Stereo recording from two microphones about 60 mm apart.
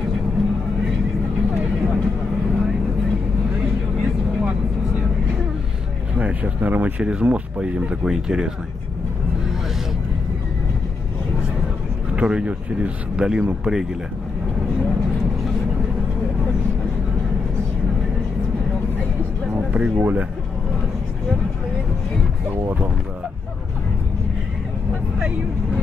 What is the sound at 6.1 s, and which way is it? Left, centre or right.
Speech, right.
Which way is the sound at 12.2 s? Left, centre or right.
Centre.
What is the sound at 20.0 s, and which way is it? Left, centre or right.
Speech, right.